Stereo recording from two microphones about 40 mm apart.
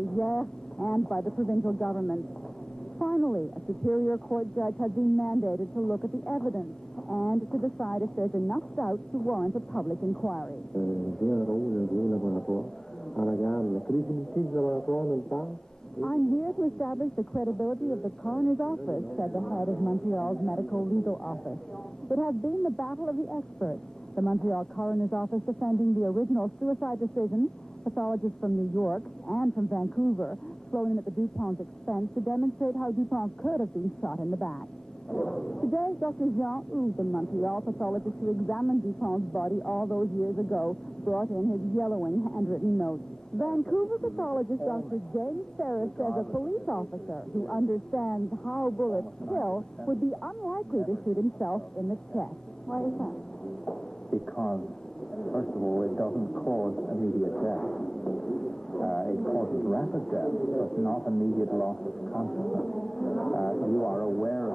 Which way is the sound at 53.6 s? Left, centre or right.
Centre.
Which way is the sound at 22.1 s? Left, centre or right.
Centre.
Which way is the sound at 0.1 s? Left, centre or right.
Centre.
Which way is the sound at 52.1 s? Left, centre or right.
Centre.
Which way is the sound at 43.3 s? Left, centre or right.
Centre.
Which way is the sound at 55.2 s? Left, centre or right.
Centre.